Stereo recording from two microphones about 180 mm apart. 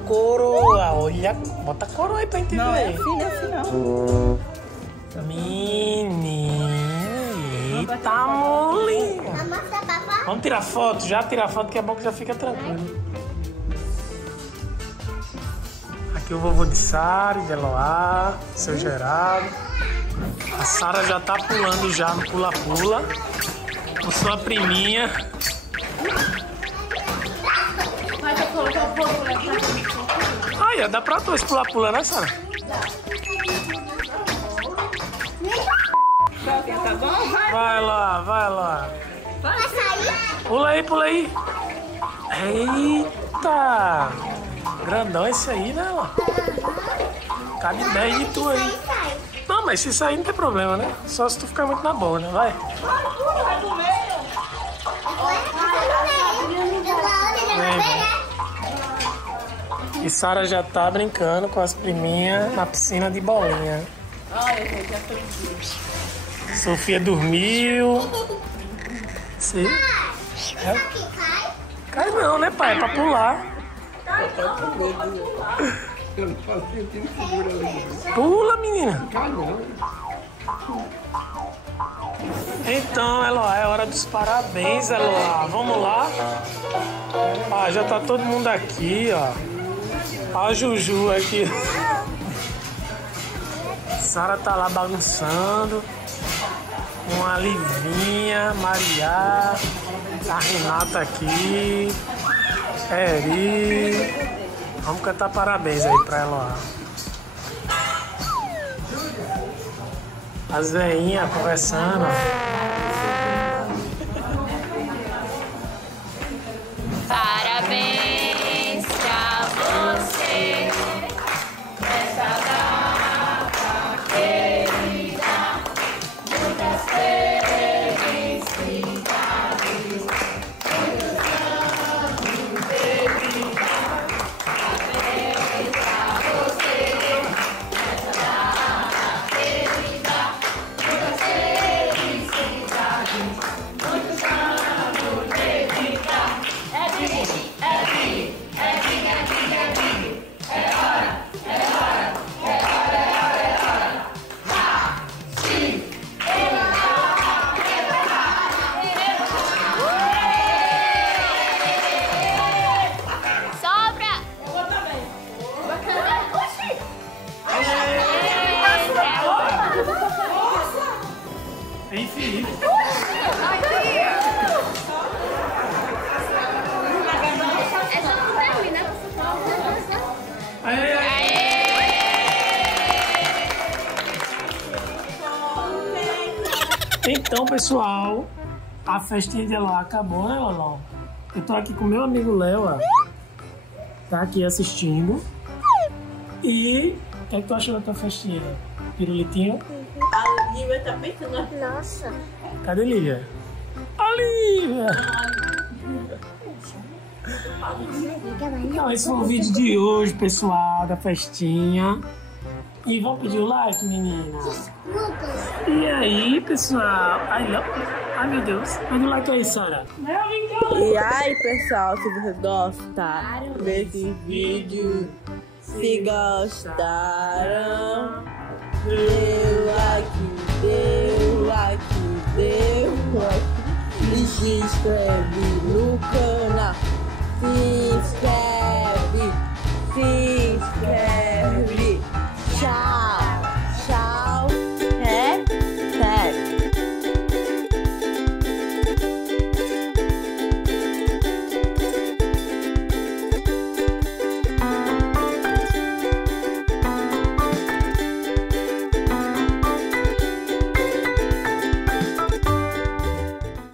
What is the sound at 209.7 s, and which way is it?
Speech, centre (ahead or behind).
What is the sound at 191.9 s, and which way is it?
Speech, 20° left (ahead or behind).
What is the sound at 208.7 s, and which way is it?
Speech, 20° left (ahead or behind).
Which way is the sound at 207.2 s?
20° left (ahead or behind).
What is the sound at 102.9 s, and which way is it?
Speech, 10° left (ahead or behind).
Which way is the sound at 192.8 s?
Centre (ahead or behind).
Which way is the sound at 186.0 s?
Centre (ahead or behind).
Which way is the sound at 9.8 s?
Centre (ahead or behind).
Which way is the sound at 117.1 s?
Centre (ahead or behind).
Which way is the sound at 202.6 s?
10° left (ahead or behind).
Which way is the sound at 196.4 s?
20° left (ahead or behind).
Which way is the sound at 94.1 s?
10° left (ahead or behind).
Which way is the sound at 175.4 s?
Centre (ahead or behind).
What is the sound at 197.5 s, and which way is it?
Speech, 30° left (ahead or behind).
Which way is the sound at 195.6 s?
Centre (ahead or behind).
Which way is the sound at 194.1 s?
20° left (ahead or behind).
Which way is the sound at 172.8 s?
20° left (ahead or behind).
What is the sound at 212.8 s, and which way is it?
Speech, 25° left (ahead or behind).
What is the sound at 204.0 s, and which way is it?
A child's voice, 10° right (ahead or behind).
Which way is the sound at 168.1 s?
5° left (ahead or behind).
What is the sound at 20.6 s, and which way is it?
Speech, centre (ahead or behind).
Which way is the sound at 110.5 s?
5° left (ahead or behind).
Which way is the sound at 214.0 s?
15° right (ahead or behind).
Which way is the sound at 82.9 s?
Centre (ahead or behind).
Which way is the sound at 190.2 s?
30° left (ahead or behind).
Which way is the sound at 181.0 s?
5° left (ahead or behind).